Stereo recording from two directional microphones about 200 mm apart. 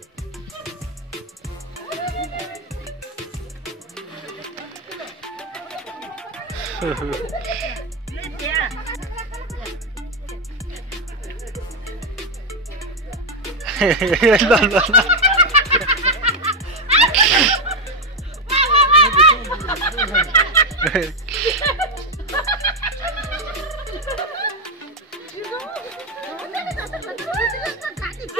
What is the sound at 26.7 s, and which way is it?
Music, centre (ahead or behind).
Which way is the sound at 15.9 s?
30° right (ahead or behind).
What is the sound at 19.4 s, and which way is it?
Music, 15° left (ahead or behind).